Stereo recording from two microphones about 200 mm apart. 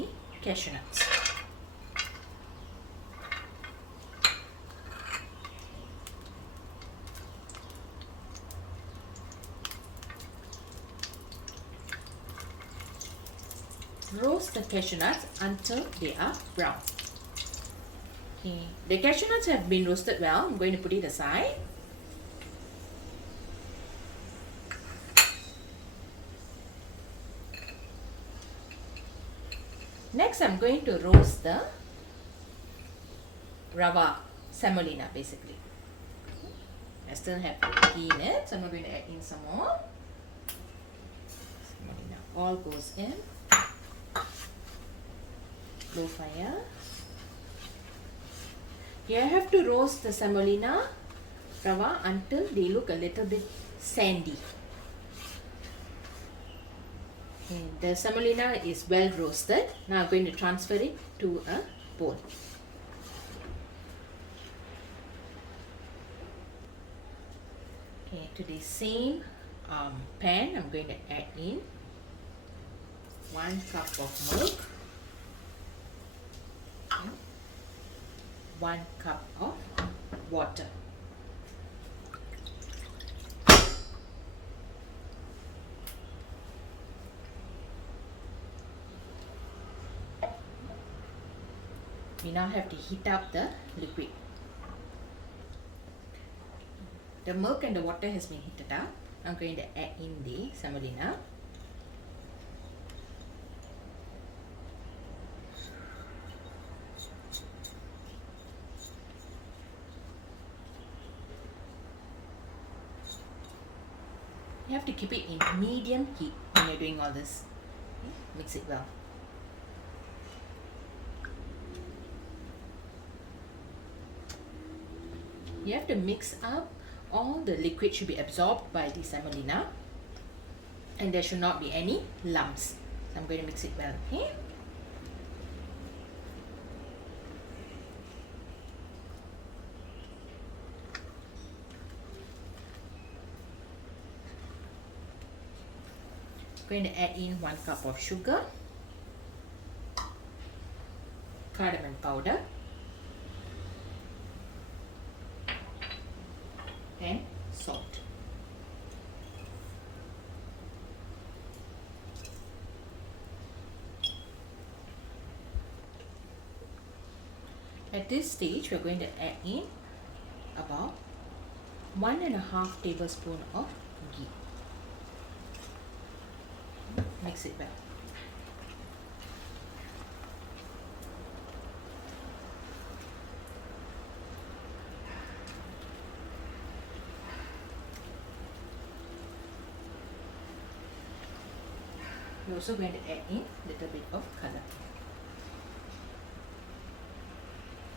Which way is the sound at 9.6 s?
5° right (ahead or behind).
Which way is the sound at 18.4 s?
65° right (ahead or behind).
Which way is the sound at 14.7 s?
60° right (ahead or behind).